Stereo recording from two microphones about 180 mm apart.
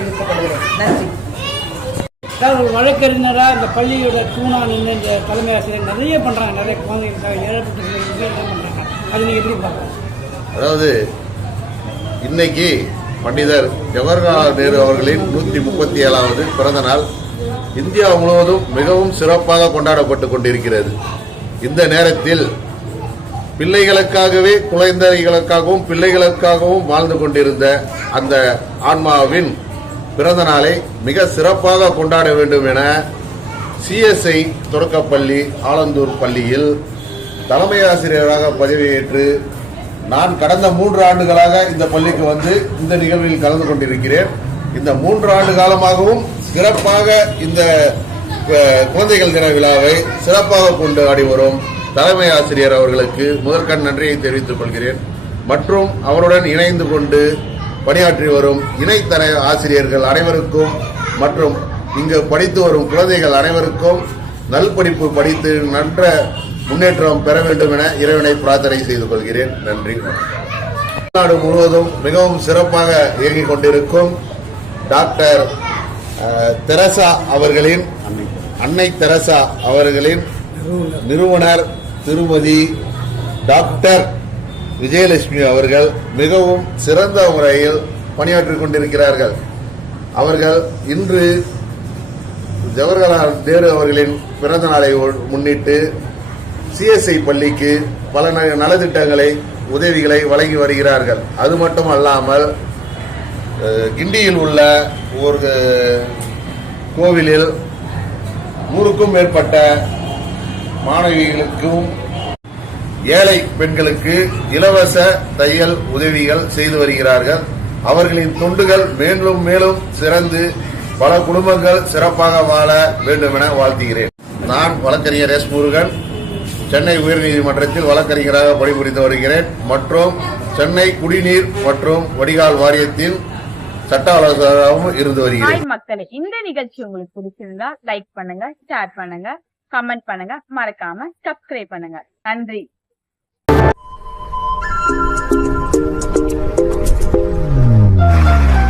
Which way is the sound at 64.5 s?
20° right (ahead or behind).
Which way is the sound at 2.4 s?
30° right (ahead or behind).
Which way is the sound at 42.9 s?
30° left (ahead or behind).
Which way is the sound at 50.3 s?
20° right (ahead or behind).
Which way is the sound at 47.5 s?
40° right (ahead or behind).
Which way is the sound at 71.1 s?
15° right (ahead or behind).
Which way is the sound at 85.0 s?
50° right (ahead or behind).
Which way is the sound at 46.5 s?
60° right (ahead or behind).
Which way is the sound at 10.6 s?
10° right (ahead or behind).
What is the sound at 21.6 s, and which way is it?
A man's voice, centre (ahead or behind).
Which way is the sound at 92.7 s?
20° right (ahead or behind).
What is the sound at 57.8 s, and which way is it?
A man's voice, 20° right (ahead or behind).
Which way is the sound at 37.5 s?
10° left (ahead or behind).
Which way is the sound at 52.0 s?
5° right (ahead or behind).